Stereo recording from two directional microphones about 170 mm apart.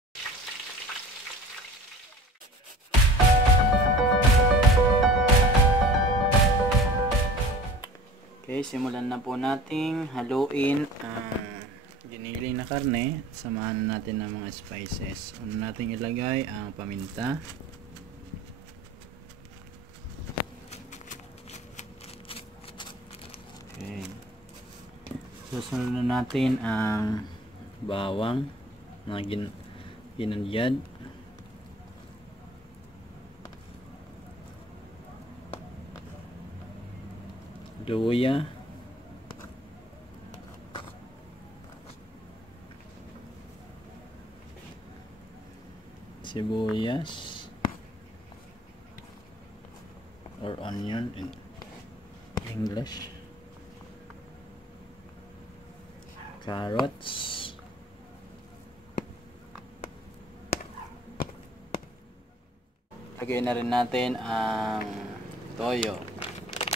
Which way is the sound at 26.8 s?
20° left (ahead or behind).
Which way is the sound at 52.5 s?
25° left (ahead or behind).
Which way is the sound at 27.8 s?
30° left (ahead or behind).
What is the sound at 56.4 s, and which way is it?
Speech, 25° left (ahead or behind).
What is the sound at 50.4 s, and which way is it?
Speech, 30° left (ahead or behind).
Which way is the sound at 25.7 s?
Centre (ahead or behind).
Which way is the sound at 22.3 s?
30° left (ahead or behind).